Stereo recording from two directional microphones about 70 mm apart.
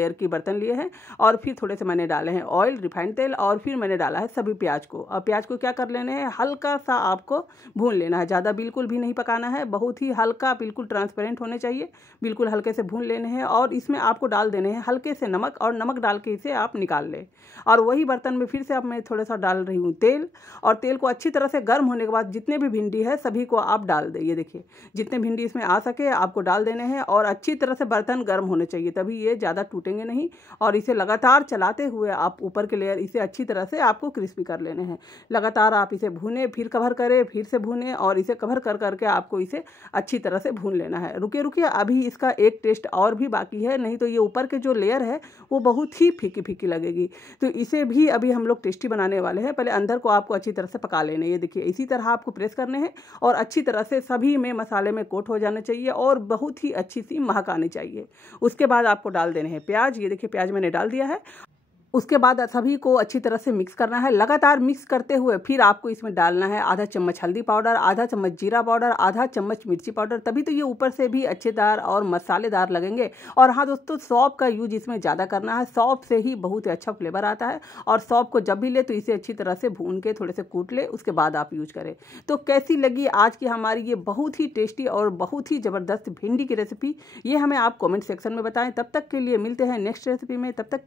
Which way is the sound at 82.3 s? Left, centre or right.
Left.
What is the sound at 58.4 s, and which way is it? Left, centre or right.
Speech, left.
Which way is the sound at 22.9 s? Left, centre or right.
Left.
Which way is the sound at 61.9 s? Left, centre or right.
Left.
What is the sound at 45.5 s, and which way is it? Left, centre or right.
A woman's voice, left.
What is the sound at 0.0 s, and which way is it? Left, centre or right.
Speech, left.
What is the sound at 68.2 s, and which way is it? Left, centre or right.
Speech, left.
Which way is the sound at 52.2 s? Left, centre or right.
Left.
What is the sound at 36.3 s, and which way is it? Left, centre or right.
Speech, left.